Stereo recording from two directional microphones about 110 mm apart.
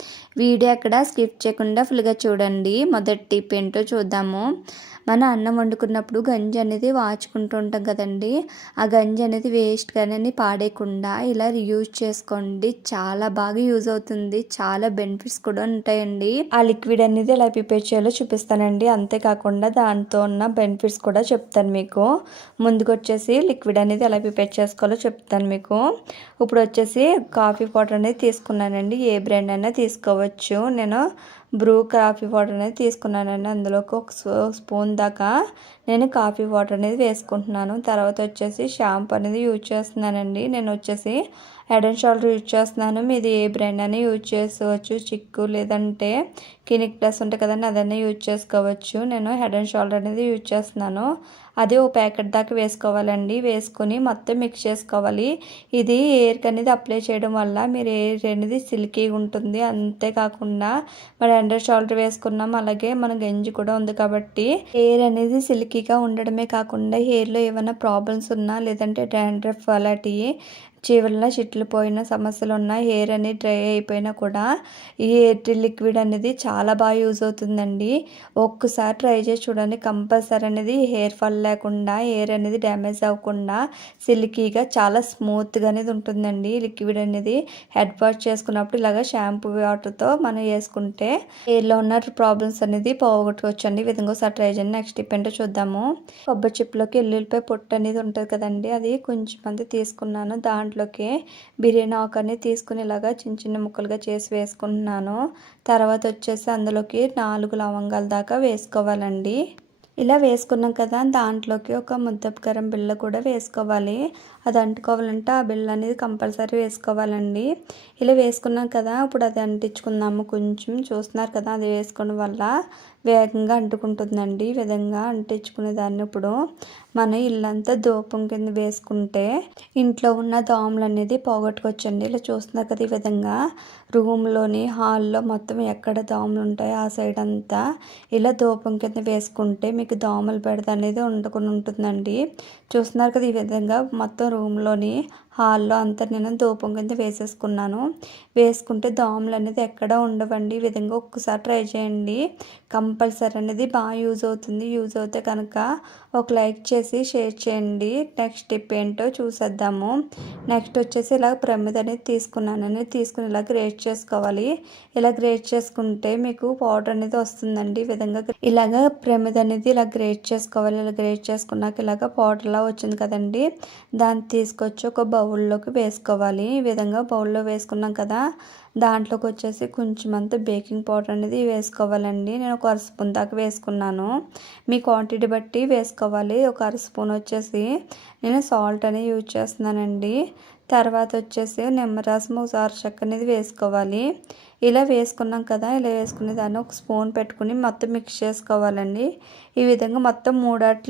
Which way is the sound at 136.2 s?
35° right (ahead or behind).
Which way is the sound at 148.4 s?
55° right (ahead or behind).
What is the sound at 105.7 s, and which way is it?
A woman's voice, 45° right (ahead or behind).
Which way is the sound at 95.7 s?
35° right (ahead or behind).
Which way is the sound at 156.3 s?
50° right (ahead or behind).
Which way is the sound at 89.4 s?
50° right (ahead or behind).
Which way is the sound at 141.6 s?
50° right (ahead or behind).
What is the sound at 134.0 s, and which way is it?
A woman's voice, 35° right (ahead or behind).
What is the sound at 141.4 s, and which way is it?
Speech, 35° right (ahead or behind).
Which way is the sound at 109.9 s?
70° right (ahead or behind).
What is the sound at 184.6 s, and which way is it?
A woman's voice, 45° right (ahead or behind).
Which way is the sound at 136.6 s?
55° right (ahead or behind).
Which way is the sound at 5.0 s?
35° right (ahead or behind).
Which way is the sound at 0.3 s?
40° right (ahead or behind).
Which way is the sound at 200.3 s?
30° right (ahead or behind).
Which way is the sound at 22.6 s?
50° right (ahead or behind).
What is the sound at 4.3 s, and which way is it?
A woman's voice, 20° right (ahead or behind).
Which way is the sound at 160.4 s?
45° right (ahead or behind).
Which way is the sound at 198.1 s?
50° right (ahead or behind).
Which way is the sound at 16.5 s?
65° right (ahead or behind).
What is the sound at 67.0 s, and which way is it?
Speech, 55° right (ahead or behind).